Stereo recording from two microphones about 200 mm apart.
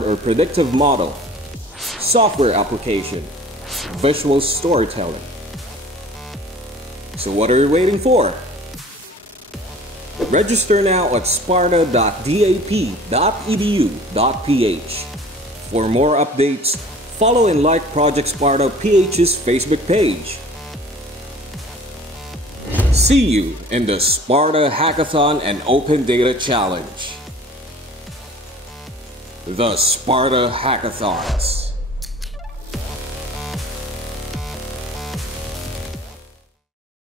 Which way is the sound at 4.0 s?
25° right (ahead or behind).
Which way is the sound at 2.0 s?
30° right (ahead or behind).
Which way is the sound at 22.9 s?
35° right (ahead or behind).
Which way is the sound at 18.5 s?
35° right (ahead or behind).